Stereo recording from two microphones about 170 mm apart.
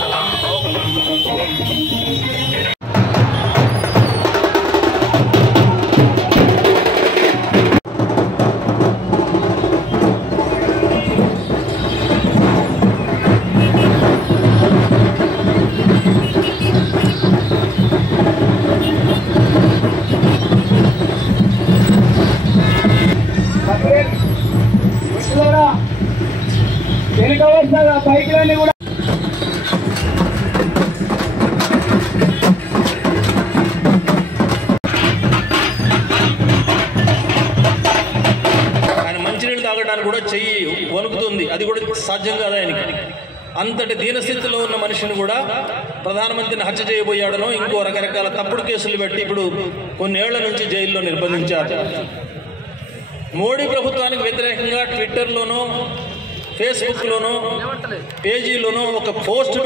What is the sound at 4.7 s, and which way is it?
Music, 25° right (ahead or behind).